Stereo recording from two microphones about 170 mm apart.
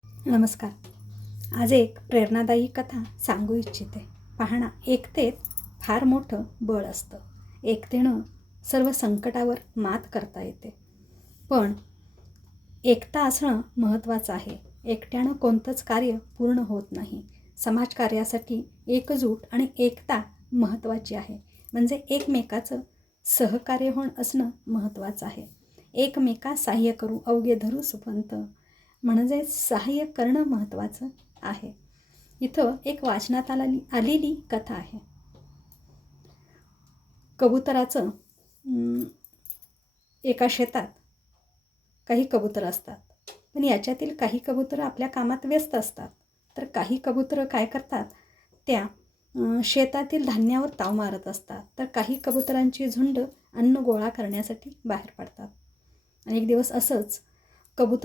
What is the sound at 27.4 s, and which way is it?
A woman's voice, 20° right (ahead or behind).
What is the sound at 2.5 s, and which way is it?
Speech, 20° right (ahead or behind).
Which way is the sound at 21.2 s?
15° left (ahead or behind).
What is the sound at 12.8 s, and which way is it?
Speech, 20° right (ahead or behind).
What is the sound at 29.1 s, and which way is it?
A woman's voice, 20° right (ahead or behind).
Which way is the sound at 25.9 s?
20° right (ahead or behind).